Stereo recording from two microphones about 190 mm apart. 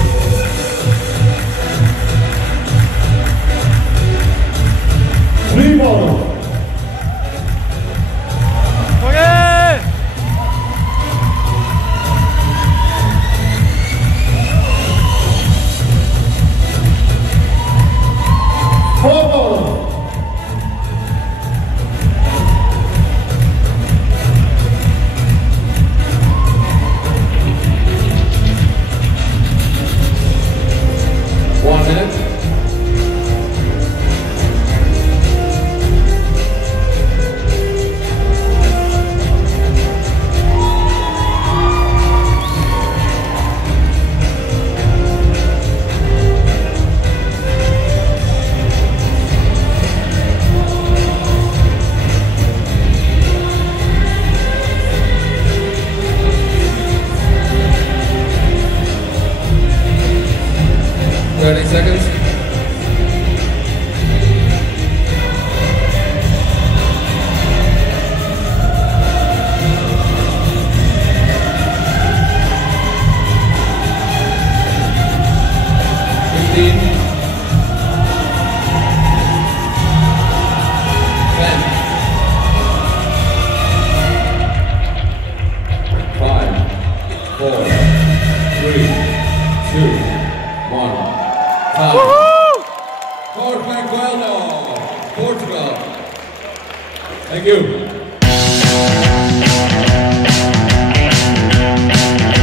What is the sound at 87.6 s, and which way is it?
Music, 60° right (ahead or behind).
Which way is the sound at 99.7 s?
Centre (ahead or behind).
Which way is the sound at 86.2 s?
60° right (ahead or behind).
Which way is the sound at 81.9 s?
60° right (ahead or behind).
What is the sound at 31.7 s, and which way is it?
Music, 60° right (ahead or behind).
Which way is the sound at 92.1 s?
Centre (ahead or behind).